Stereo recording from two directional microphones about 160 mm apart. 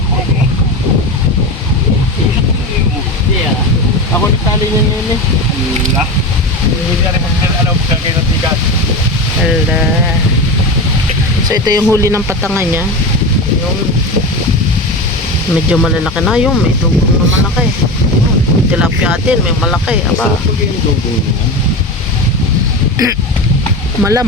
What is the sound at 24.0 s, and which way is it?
Speech, 15° right (ahead or behind).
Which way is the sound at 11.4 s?
25° right (ahead or behind).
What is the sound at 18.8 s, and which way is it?
Speech, 5° right (ahead or behind).